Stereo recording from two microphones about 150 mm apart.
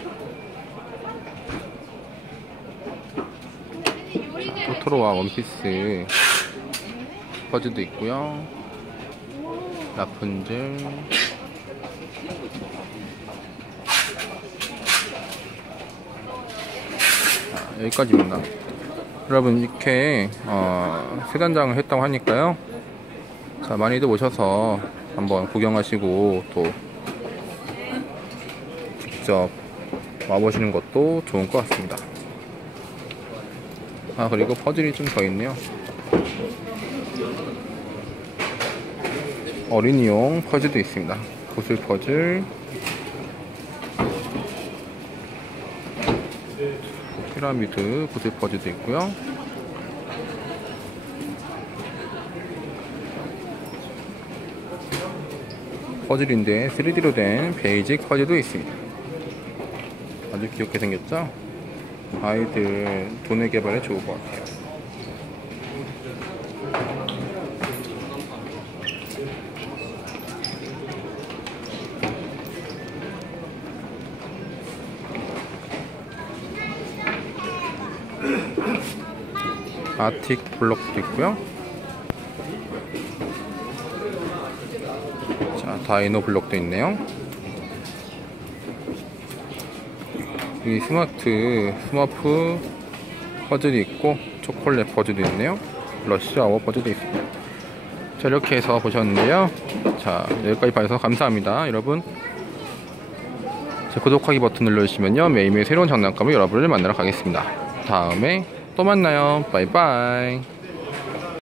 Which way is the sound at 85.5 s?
Centre (ahead or behind).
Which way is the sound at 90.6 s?
Centre (ahead or behind).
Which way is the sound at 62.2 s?
10° left (ahead or behind).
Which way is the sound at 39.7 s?
20° left (ahead or behind).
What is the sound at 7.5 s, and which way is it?
Speech, centre (ahead or behind).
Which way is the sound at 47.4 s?
10° left (ahead or behind).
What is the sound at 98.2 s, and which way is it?
Speech, 5° left (ahead or behind).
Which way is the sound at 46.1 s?
35° left (ahead or behind).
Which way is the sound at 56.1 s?
25° left (ahead or behind).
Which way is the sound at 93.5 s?
Centre (ahead or behind).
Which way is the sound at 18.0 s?
5° right (ahead or behind).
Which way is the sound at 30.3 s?
20° right (ahead or behind).